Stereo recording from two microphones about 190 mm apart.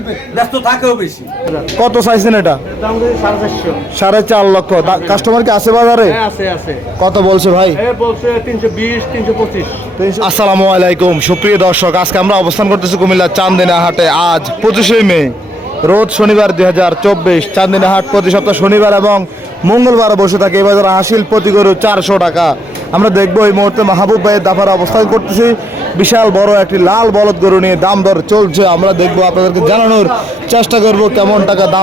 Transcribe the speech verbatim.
ব্যস্ত থাকেও বেশি। কত চাইছেন এটা? সাড়ে চার লক্ষ। কাস্টমার কি আছে বাজারে? কত বলছে ভাই? আসসালামু আলাইকুম সুপ্রিয় দর্শক, আজকে আমরা অবস্থান করতেছি কুমিল্লা চান্দিনা হাটে। আজ পঁচিশে মে, রোজ শনিবার দুই হাজার চব্বিশ। চান্দিনা হাট প্রতি সপ্তাহ শনিবার এবং মঙ্গলবার বসে থাকে। এই বাজার হাসিল প্রতি গরু চারশো টাকা। আমরা দেখবো এই মুহূর্তে মাহবুব ভাইয়ের দাফারে অবস্থান করতেছি। বিশাল বড় একটি লাল বলদ গরু নিয়ে দাম দর চলছে। আমরা দেখবো, আপনাদেরকে জানানোর চেষ্টা করবো কেমন টাকা দাম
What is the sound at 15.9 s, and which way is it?
A man's voice, 5° right (ahead or behind).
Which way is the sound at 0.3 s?
15° left (ahead or behind).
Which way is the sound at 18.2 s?
5° right (ahead or behind).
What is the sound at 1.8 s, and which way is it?
A man's voice, 15° right (ahead or behind).